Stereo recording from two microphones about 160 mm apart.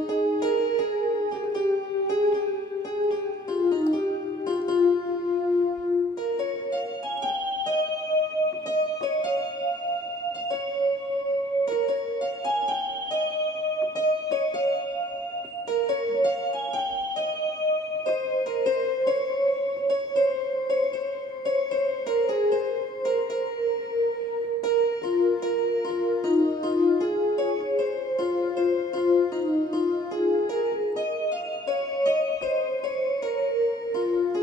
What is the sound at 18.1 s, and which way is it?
Music, 25° left (ahead or behind).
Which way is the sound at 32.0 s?
20° left (ahead or behind).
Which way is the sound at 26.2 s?
25° left (ahead or behind).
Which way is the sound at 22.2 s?
25° left (ahead or behind).